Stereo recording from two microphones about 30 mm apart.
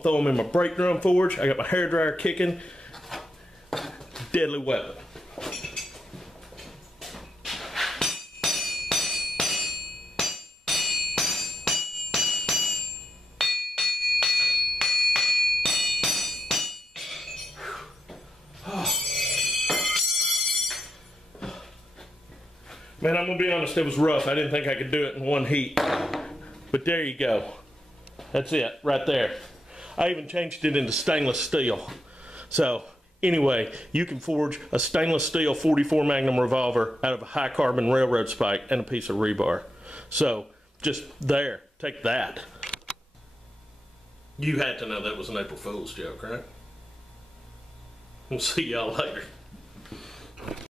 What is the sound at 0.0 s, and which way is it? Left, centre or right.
Speech, left.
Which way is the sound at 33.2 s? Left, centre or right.
Right.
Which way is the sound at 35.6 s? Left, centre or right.
Right.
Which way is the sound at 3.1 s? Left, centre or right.
Centre.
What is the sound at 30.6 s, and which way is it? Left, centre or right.
Speech, right.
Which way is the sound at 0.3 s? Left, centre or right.
Left.